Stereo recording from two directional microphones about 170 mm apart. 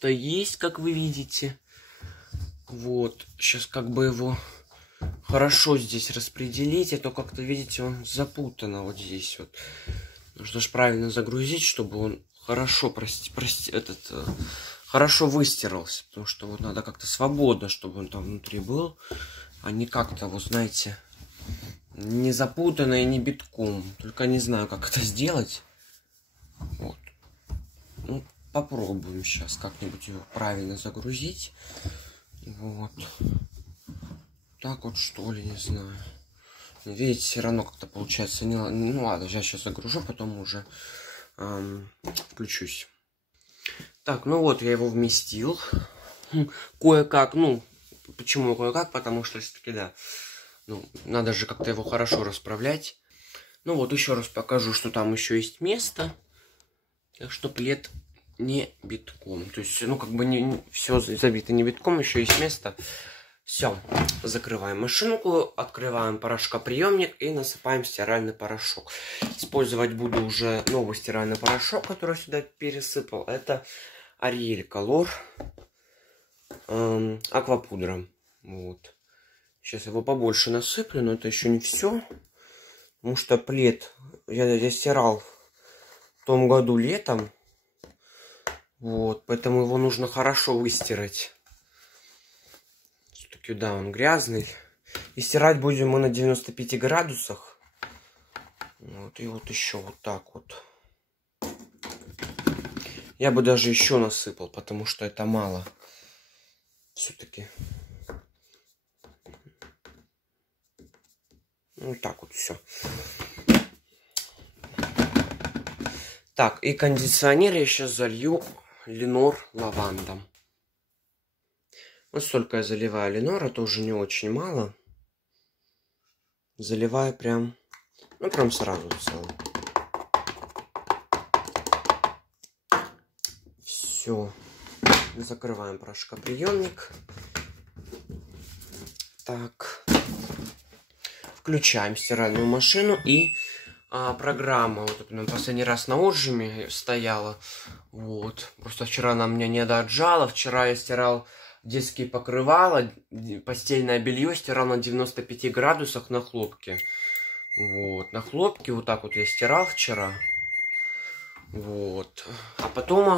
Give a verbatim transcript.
есть, как вы видите. Вот, сейчас как бы его хорошо здесь распределить, а то как-то, видите, он запутано вот здесь вот. Нужно же правильно загрузить, чтобы он хорошо, прости, прости, этот, э, хорошо выстирался. Потому что вот надо как-то свободно, чтобы он там внутри был, а не как-то, вот знаете, не запутанно и не битком. Только не знаю, как это сделать. Вот. Ну, попробуем сейчас как-нибудь его правильно загрузить. Вот. Так вот, что ли, не знаю. Видите, все равно как-то получается не... Ну ладно, я сейчас загружу, потом уже эм, включусь. Так, ну вот, я его вместил. Кое-как, ну, почему кое-как? Потому что, все-таки, да, ну, надо же как-то его хорошо расправлять. Ну вот, еще раз покажу, что там еще есть место. Так что плед не битком. То есть, ну, как бы не, не все забито не битком, еще есть место. Все, закрываем машинку, открываем порошкоприемник и насыпаем стиральный порошок. Использовать буду уже новый стиральный порошок, который сюда пересыпал. Это Ariel Color эм, аквапудра. Вот. Сейчас его побольше насыплю, но это еще не все. Потому что плед я, я стирал в том году летом. Вот, поэтому его нужно хорошо выстирать. Все-таки, да, он грязный. И стирать будем мы на девяноста пяти градусах. Вот, и вот еще вот так вот. Я бы даже еще насыпал, потому что это мало. Все-таки. Вот так вот все. Так, и кондиционер я сейчас залью Ленор лавандом. Вот столько я заливаю Ленор, это уже не очень мало. Заливаю прям, ну прям сразу целый. Все. Закрываем порошкоприемник. Так. Включаем стиральную машину и а, программа. Вот это, последний раз на отжиме стояла. Вот. Просто вчера она меня не доотжала. Вчера я стирал детские покрывала, постельное белье стирал на девяноста пяти градусах на хлопке. Вот. На хлопке вот так вот я стирал вчера. Вот. А потом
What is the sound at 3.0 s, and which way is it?
Speech, 20° left (ahead or behind).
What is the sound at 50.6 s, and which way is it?
Speech, centre (ahead or behind).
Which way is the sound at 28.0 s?
25° left (ahead or behind).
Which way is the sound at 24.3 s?
45° left (ahead or behind).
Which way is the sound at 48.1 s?
15° left (ahead or behind).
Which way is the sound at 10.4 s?
30° left (ahead or behind).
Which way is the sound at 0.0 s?
5° left (ahead or behind).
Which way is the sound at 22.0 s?
20° left (ahead or behind).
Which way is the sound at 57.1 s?
5° left (ahead or behind).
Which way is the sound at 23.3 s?
30° left (ahead or behind).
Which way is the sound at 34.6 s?
25° left (ahead or behind).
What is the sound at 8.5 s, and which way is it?
Speech, 30° left (ahead or behind).